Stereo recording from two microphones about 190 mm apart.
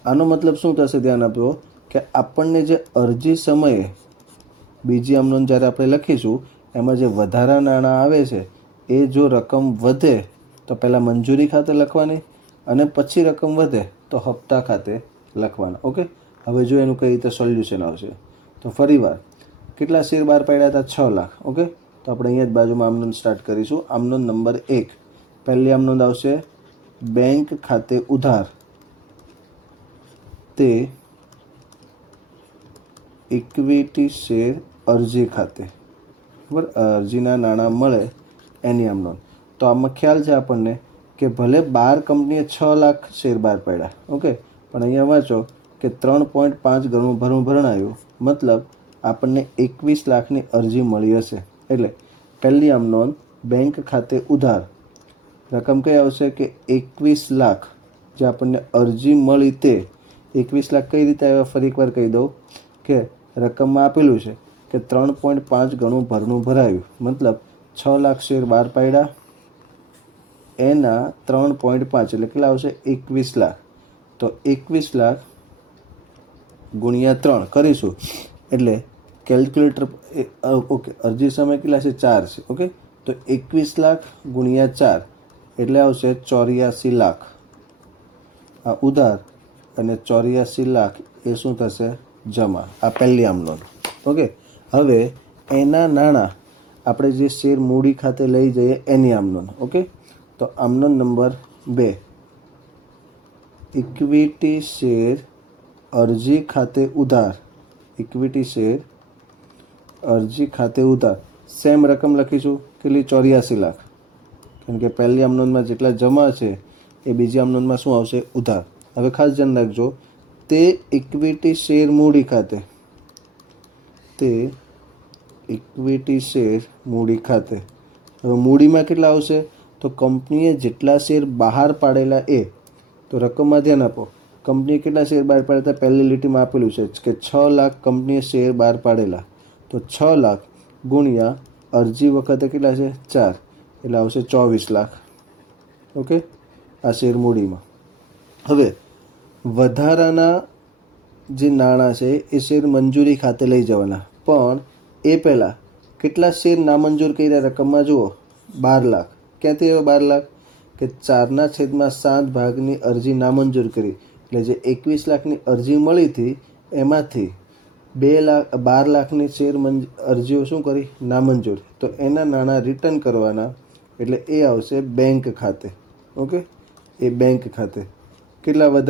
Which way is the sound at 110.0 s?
45° right (ahead or behind).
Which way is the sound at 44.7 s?
45° right (ahead or behind).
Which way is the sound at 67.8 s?
45° right (ahead or behind).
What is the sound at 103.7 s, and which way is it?
Speech, 45° right (ahead or behind).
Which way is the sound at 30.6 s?
45° right (ahead or behind).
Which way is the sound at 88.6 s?
45° right (ahead or behind).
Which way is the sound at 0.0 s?
45° right (ahead or behind).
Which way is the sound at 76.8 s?
45° right (ahead or behind).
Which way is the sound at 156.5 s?
45° right (ahead or behind).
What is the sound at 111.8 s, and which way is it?
Speech, 45° right (ahead or behind).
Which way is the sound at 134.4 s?
45° right (ahead or behind).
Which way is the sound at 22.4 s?
45° right (ahead or behind).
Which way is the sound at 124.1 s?
45° right (ahead or behind).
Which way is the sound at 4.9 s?
45° right (ahead or behind).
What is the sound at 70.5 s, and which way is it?
Speech, 45° right (ahead or behind).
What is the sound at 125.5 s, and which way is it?
Speech, 45° right (ahead or behind).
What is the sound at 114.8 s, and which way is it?
Speech, 45° right (ahead or behind).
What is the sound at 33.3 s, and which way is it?
Speech, 40° right (ahead or behind).